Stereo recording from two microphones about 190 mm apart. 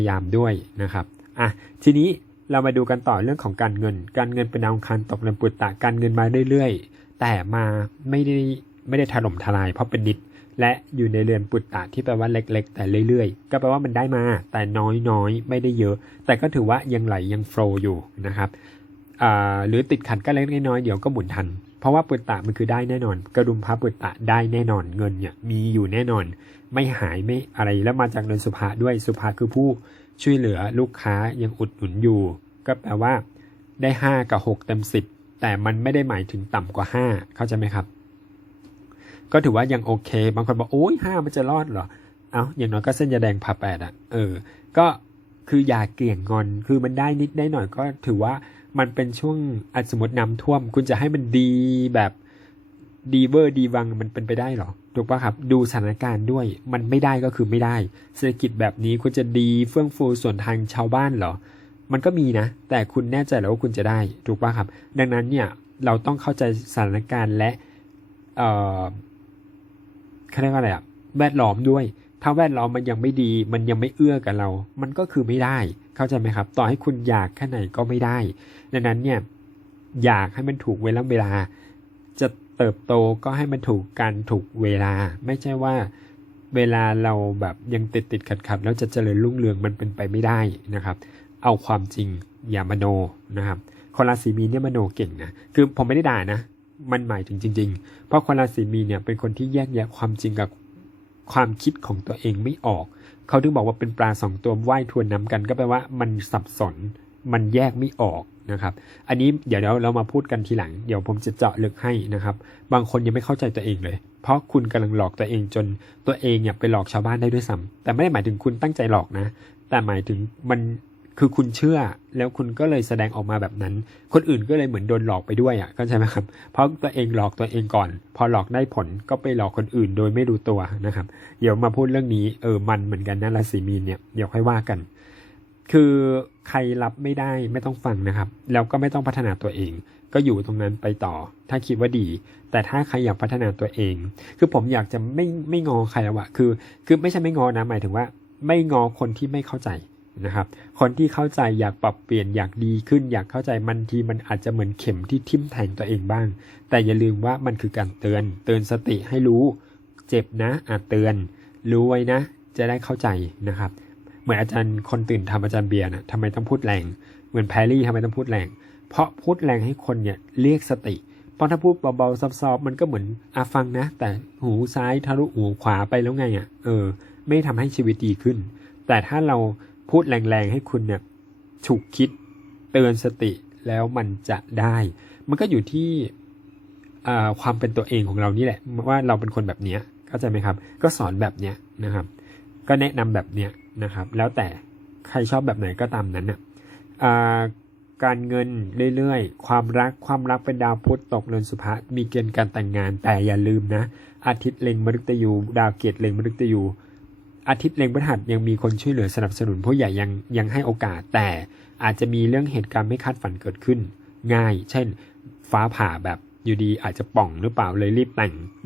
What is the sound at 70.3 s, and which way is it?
A man's voice, 10° right (ahead or behind).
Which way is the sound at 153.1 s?
Centre (ahead or behind).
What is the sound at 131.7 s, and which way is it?
Speech, centre (ahead or behind).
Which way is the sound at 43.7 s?
Centre (ahead or behind).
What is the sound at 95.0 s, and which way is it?
A man's voice, centre (ahead or behind).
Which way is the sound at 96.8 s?
10° right (ahead or behind).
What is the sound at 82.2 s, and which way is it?
A man's voice, 10° right (ahead or behind).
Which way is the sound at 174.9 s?
5° right (ahead or behind).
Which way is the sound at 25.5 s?
20° right (ahead or behind).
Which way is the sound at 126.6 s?
10° right (ahead or behind).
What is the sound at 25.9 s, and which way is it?
Speech, centre (ahead or behind).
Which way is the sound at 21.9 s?
5° right (ahead or behind).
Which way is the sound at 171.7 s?
15° right (ahead or behind).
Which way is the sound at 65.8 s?
Centre (ahead or behind).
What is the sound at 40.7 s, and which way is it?
Speech, 15° right (ahead or behind).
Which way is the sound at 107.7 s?
15° left (ahead or behind).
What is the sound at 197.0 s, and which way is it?
A man's voice, 15° right (ahead or behind).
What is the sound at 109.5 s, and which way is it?
Speech, centre (ahead or behind).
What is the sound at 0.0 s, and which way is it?
Speech, 5° right (ahead or behind).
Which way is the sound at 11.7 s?
5° right (ahead or behind).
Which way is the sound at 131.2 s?
15° right (ahead or behind).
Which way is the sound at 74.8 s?
15° right (ahead or behind).